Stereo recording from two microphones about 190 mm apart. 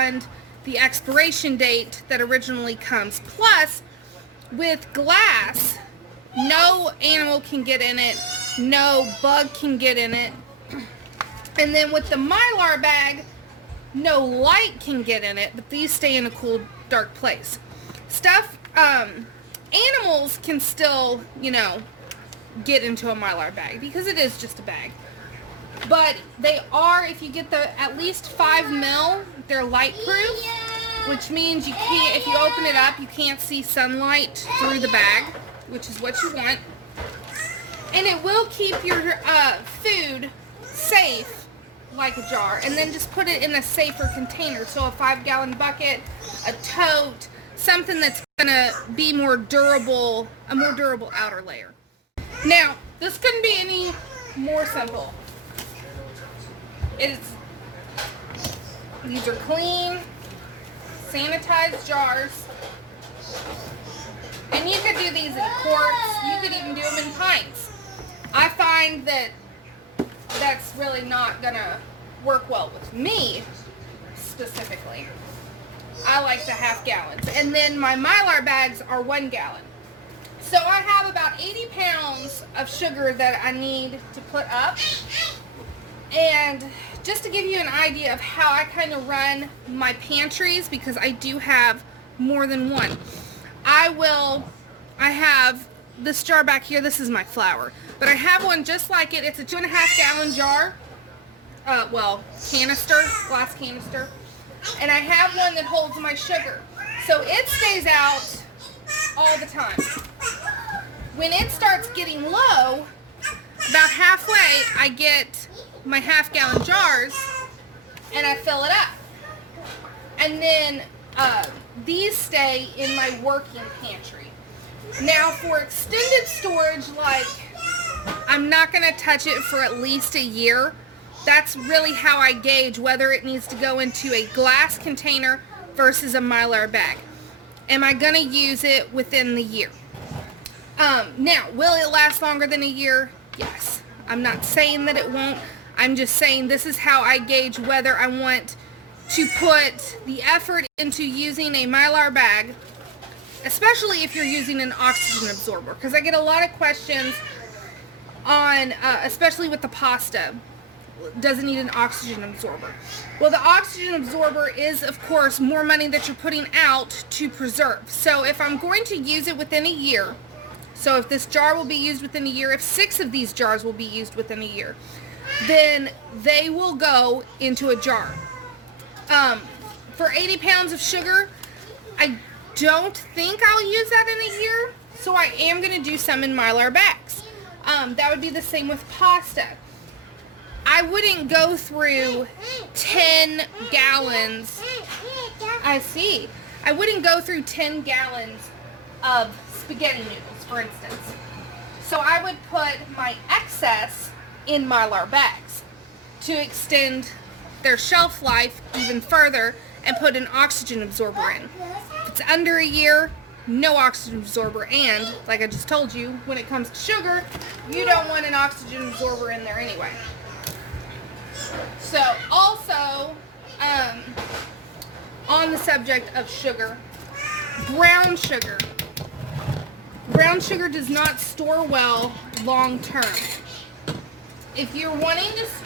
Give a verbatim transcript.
and the expiration date that originally comes. Plus, with glass, no animal can get in it, no bug can get in it. And then with the Mylar bag, no light can get in it, but these stay in a cool, dark place. Stuff, um, animals can still, you know, get into a Mylar bag because it is just a bag. But they are, if you get the at least five mil, they're light proof, which means you can't, if you open it up, you can't see sunlight through the bag, which is what you want. And it will keep your uh, food safe like a jar, and then just put it in a safer container. So a five gallon bucket, a tote, something that's gonna be more durable, a more durable outer layer. Now, this couldn't be any more simple. It's, these are clean, sanitized jars, and you could do these in quarts, you could even do them in pints. I find that that's really not gonna work well with me specifically. I like the half gallons. And then my Mylar bags are one gallon. So I have about eighty pounds of sugar that I need to put up. And just to give you an idea of how I kind of run my pantries, because I do have more than one. I will, I have this jar back here, this is my flour, but I have one just like it. It's a two and a half gallon jar, uh, well, canister, glass canister, and I have one that holds my sugar. So it stays out all the time. When it starts getting low, about halfway, I get my half gallon jars and I fill it up. And then uh, these stay in my working pantry. Now for extended storage, like I'm not going to touch it for at least a year. That's really how I gauge whether it needs to go into a glass container versus a Mylar bag. Am I going to use it within the year? Um, now, will it last longer than a year? Yes. I'm not saying that it won't. I'm just saying this is how I gauge whether I want to put the effort into using a Mylar bag, especially if you're using an oxygen absorber, because I get a lot of questions on, uh, especially with the pasta, does it need an oxygen absorber? Well, the oxygen absorber is, of course, more money that you're putting out to preserve. So if I'm going to use it within a year, so if this jar will be used within a year, if six of these jars will be used within a year, then they will go into a jar. Um, for eighty pounds of sugar, I don't think I'll use that in a year, so I am going to do some in Mylar bags. Um, that would be the same with pasta. I wouldn't go through ten gallons, I see, I wouldn't go through ten gallons of spaghetti noodles, for instance. So I would put my excess in Mylar bags to extend their shelf life even further and put an oxygen absorber in. If it's under a year, no oxygen absorber, and like I just told you, when it comes to sugar, you don't want an oxygen absorber in there anyway. So also, um, on the subject of sugar, brown sugar. Brown sugar does not store well long term. If you're wanting to store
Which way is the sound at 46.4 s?
55° right (ahead or behind).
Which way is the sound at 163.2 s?
65° right (ahead or behind).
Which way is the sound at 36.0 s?
60° right (ahead or behind).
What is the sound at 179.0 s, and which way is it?
Speech, 65° right (ahead or behind).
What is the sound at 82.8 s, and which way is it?
A woman's voice, 60° right (ahead or behind).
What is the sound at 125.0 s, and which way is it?
A woman's voice, 60° right (ahead or behind).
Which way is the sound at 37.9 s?
60° right (ahead or behind).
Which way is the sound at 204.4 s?
25° right (ahead or behind).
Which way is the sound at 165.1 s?
65° right (ahead or behind).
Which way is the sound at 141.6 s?
65° right (ahead or behind).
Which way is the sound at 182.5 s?
65° right (ahead or behind).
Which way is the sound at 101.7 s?
65° right (ahead or behind).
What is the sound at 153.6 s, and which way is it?
Speech, 65° right (ahead or behind).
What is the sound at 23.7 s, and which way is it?
Speech, 65° right (ahead or behind).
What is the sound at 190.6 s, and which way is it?
A woman's voice, 65° right (ahead or behind).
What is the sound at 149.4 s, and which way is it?
Speech, 65° right (ahead or behind).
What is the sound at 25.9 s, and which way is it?
A woman's voice, 65° right (ahead or behind).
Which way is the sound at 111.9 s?
60° right (ahead or behind).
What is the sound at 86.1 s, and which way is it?
A woman's voice, 55° right (ahead or behind).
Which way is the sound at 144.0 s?
65° right (ahead or behind).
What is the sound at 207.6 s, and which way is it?
A woman's voice, 65° right (ahead or behind).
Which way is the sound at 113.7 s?
70° right (ahead or behind).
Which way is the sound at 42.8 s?
60° right (ahead or behind).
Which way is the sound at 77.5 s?
60° right (ahead or behind).